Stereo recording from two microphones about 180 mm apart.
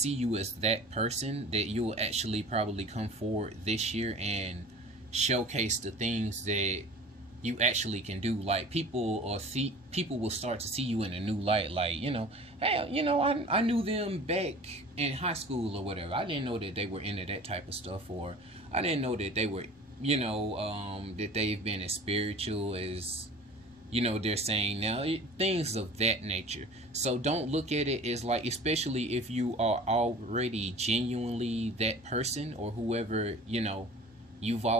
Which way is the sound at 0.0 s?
35° right (ahead or behind).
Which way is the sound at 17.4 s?
35° right (ahead or behind).